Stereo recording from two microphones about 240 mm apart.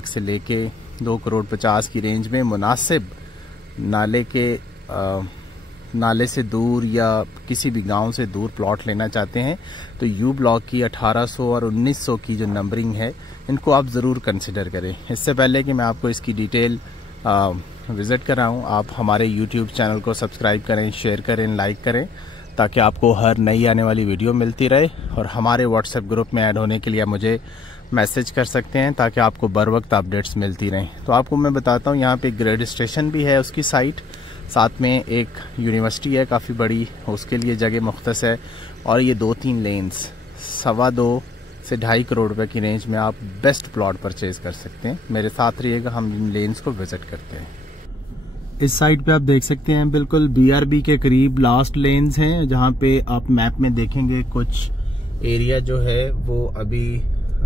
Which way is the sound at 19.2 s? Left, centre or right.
Left.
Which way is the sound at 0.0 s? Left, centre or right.
Centre.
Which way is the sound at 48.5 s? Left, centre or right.
Centre.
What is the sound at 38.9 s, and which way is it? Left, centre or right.
Speech, centre.